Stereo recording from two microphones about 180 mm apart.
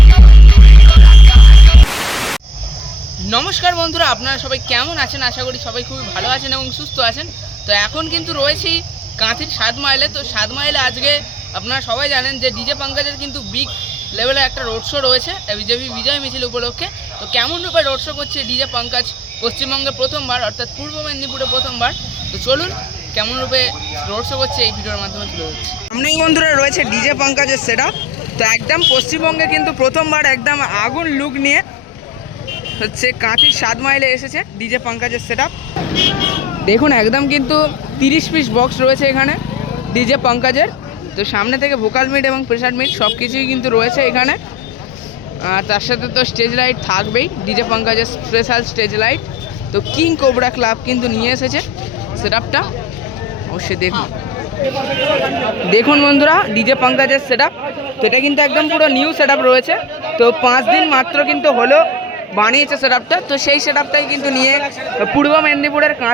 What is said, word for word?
নমস্কার বন্ধুরা, আপনারা সবাই কেমন আছেন? আশা করি সবাই খুবই ভালো আছেন এবং সুস্থ আছেন। তো এখন কিন্তু রয়েছি কাঁথির সাত মাইলে। তো সাত মাইলে আজকে আপনারা সবাই জানেন যে ডিজে পঙ্কজের কিন্তু বিগ লেভেলে একটা রোড শো রয়েছে বিজেপি বিজয় মিছিল উপলক্ষে। তো কেমন রূপে রোড শো করছে ডিজে পঙ্কজ পশ্চিমবঙ্গে প্রথমবার, অর্থাৎ পূর্ব মেদিনীপুরে প্রথমবার। তো চলুন কেমন রূপে রোড শো করছে এই ভিডিওর মাধ্যমে তুলে ধরছি। সামনেই বন্ধুরা রয়েছে ডিজে পঙ্কজের সেটআপ। তো একদম পশ্চিমবঙ্গে কিন্তু প্রথমবার একদম আগুন লুক নিয়ে হচ্ছে কাঁথির সাত মাইলে এসেছে ডিজে পঙ্কজের সেটআপ। দেখুন একদম কিন্তু তিরিশ পিস বক্স রয়েছে এখানে ডিজে পঙ্কজের। তো সামনে থেকে ভোকাল মিট এবং প্রেসার মিট সব কিছুই কিন্তু রয়েছে এখানে। আর তার সাথে তো স্টেজ লাইট থাকবেই, ডিজে পঙ্কজের স্পেশাল স্টেজ লাইট। তো কিং কোবরা ক্লাব কিন্তু নিয়ে এসেছে সেটআপটা, অবশ্যই দেখুন। দেখুন বন্ধুরা ডিজে পঙ্কজের সেটআপ। তো এটা কিন্তু একদম পুরো নিউ সেটআপ রয়েছে। তো পাঁচ দিন মাত্র কিন্তু হলো বানিয়েছে সেটআপটা। তো সেই সেটআপটাই কিন্তু নিয়ে পূর্ব মেদিনীপুরের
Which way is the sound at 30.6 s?
35° left (ahead or behind).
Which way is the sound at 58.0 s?
40° left (ahead or behind).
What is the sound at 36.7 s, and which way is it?
Speech, 30° left (ahead or behind).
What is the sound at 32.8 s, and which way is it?
Speech, 50° left (ahead or behind).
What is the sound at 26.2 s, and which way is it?
Speech, 50° left (ahead or behind).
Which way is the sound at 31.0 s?
20° left (ahead or behind).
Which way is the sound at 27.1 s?
65° left (ahead or behind).